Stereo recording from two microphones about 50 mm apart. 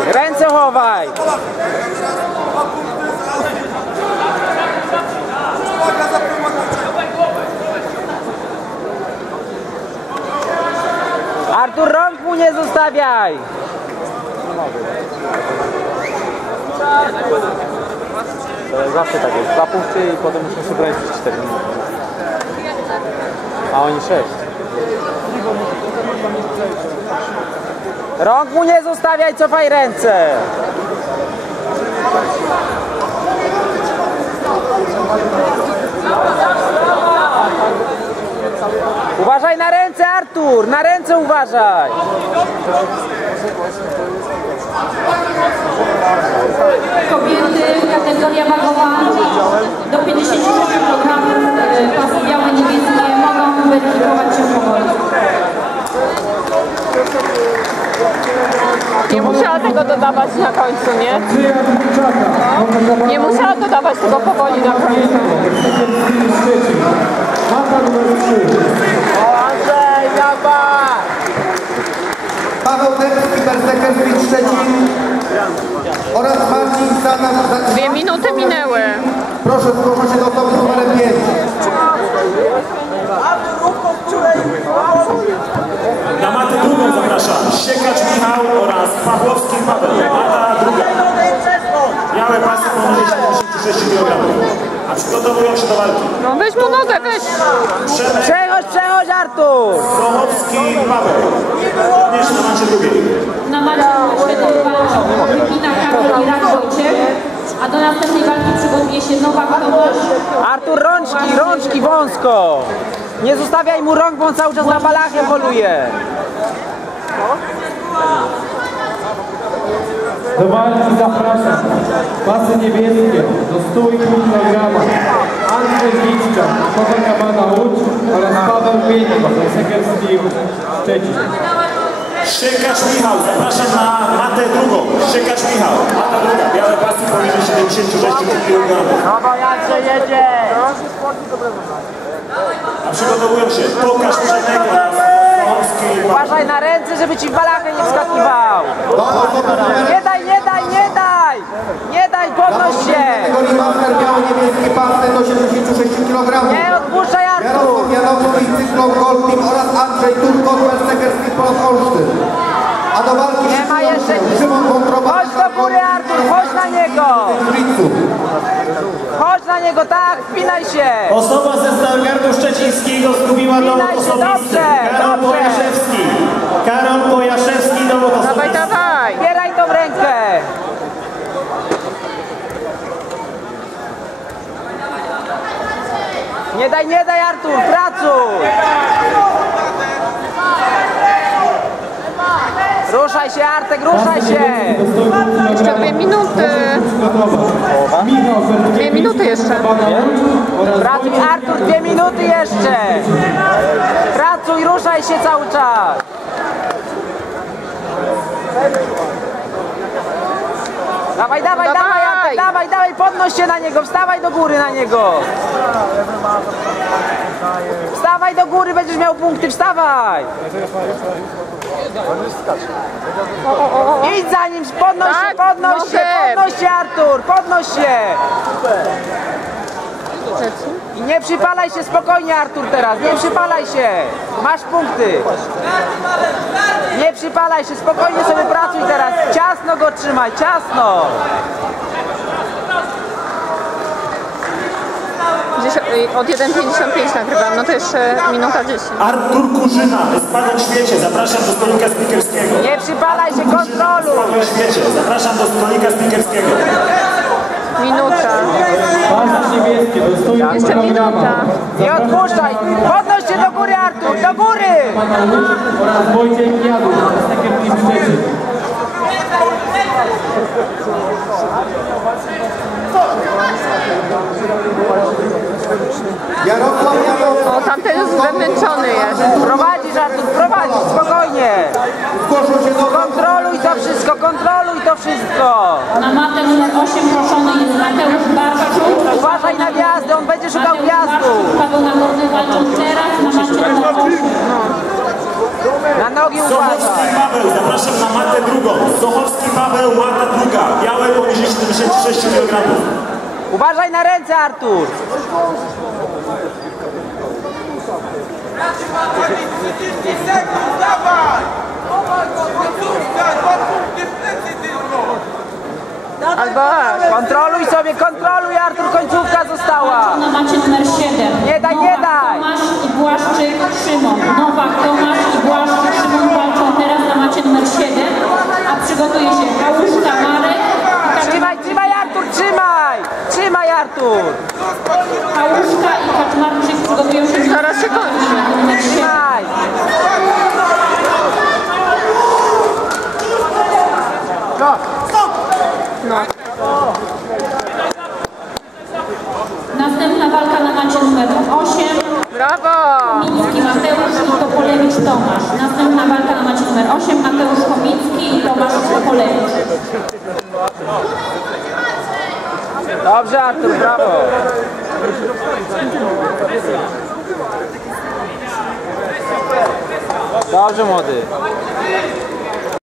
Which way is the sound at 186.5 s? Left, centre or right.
Left.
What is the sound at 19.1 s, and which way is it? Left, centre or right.
Speech, centre.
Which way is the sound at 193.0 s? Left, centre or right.
Left.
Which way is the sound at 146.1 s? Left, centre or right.
Left.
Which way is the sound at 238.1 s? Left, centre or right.
Centre.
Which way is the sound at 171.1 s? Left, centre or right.
Centre.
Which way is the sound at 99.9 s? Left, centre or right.
Centre.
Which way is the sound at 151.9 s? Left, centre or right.
Left.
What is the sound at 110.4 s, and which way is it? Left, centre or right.
A man's voice, left.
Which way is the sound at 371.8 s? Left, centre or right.
Centre.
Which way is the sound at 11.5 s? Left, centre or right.
Left.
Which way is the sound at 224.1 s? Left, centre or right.
Left.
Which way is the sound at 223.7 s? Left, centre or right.
Centre.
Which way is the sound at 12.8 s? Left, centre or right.
Left.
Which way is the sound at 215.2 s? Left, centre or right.
Centre.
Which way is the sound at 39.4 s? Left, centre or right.
Left.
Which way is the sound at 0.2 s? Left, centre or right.
Left.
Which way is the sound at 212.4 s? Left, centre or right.
Left.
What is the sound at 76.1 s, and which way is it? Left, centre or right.
Speech, centre.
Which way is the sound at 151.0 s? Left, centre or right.
Left.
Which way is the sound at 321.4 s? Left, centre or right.
Left.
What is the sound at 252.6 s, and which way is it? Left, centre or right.
A man's voice, left.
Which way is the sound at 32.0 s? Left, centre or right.
Centre.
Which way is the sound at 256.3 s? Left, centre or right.
Centre.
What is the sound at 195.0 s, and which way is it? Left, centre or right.
A woman's voice, centre.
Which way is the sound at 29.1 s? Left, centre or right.
Left.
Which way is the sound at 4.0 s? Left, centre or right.
Centre.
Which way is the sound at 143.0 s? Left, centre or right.
Centre.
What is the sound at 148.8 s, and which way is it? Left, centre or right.
Speech, centre.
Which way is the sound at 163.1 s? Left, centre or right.
Centre.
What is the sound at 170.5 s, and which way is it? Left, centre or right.
Speech, left.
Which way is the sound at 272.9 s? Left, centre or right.
Centre.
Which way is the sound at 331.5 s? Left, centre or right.
Left.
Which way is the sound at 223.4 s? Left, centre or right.
Centre.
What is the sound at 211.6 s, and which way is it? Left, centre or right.
Chatter, centre.